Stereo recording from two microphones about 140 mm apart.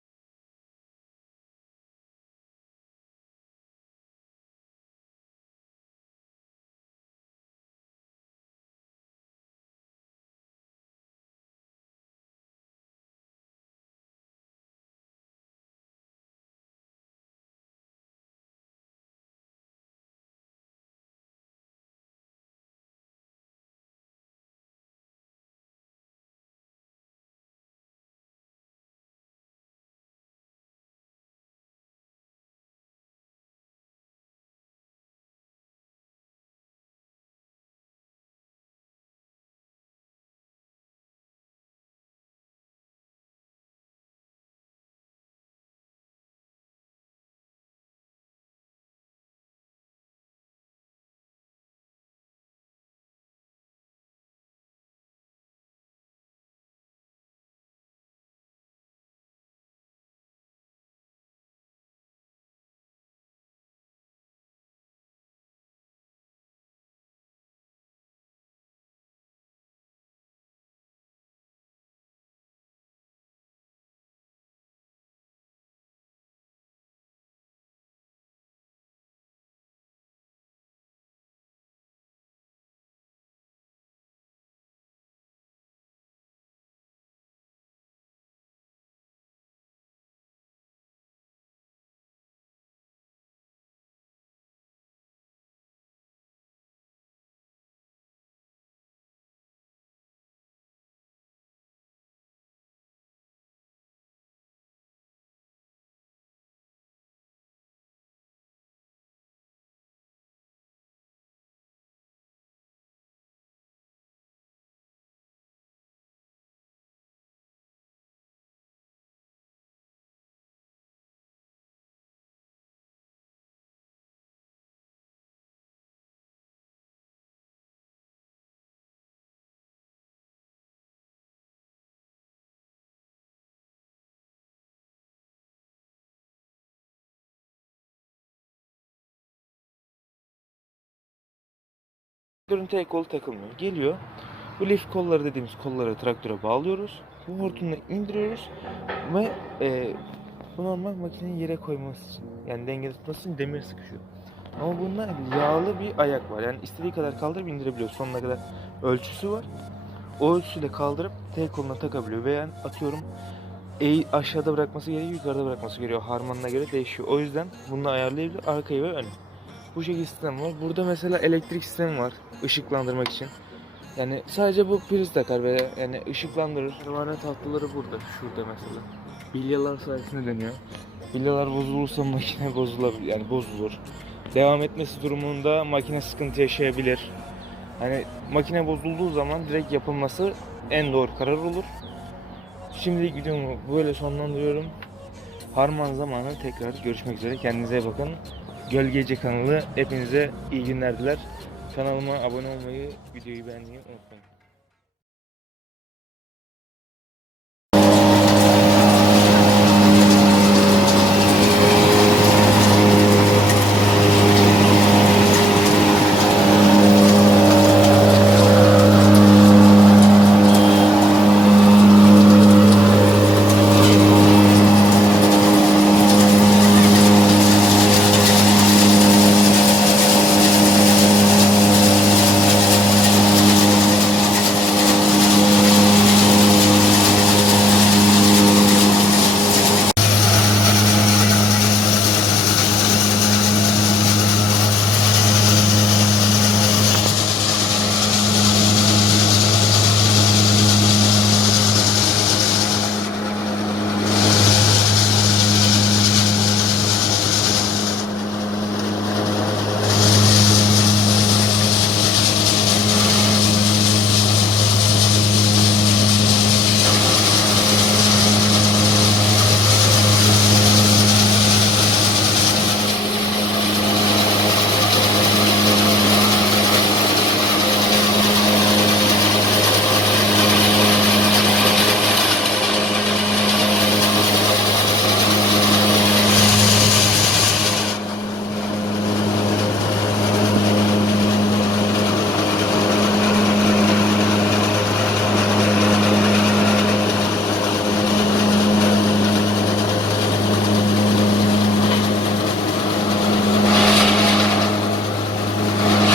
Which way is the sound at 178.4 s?
40° left (ahead or behind).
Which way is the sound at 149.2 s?
40° right (ahead or behind).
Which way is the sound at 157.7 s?
Centre (ahead or behind).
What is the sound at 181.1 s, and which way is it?
Speech, 35° right (ahead or behind).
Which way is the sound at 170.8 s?
30° right (ahead or behind).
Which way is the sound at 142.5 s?
50° right (ahead or behind).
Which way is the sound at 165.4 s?
45° right (ahead or behind).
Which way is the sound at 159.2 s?
Centre (ahead or behind).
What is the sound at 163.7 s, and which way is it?
Speech, 45° right (ahead or behind).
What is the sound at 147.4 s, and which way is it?
Speech, 60° right (ahead or behind).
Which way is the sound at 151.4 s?
15° right (ahead or behind).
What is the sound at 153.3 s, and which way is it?
Speech, 5° right (ahead or behind).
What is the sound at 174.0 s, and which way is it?
Speech, 40° right (ahead or behind).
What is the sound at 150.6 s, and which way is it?
Speech, 30° right (ahead or behind).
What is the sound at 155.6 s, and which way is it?
A man's voice, 35° right (ahead or behind).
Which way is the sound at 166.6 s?
55° right (ahead or behind).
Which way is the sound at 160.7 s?
Centre (ahead or behind).